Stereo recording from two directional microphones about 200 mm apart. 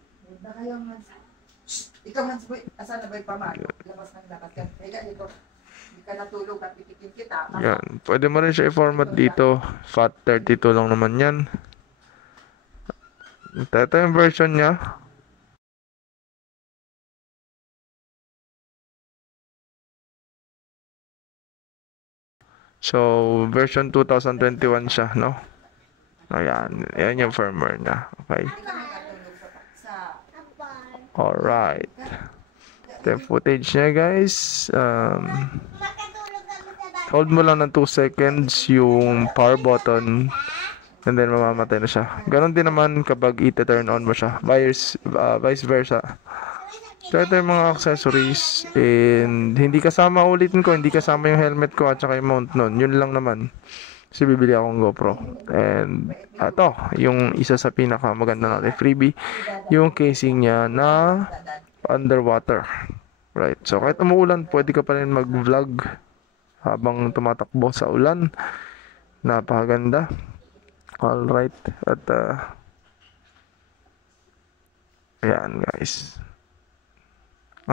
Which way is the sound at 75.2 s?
45° left (ahead or behind).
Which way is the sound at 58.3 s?
45° left (ahead or behind).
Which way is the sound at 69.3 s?
50° left (ahead or behind).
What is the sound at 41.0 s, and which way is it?
Speech, 45° left (ahead or behind).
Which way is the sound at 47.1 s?
45° left (ahead or behind).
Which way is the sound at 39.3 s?
45° left (ahead or behind).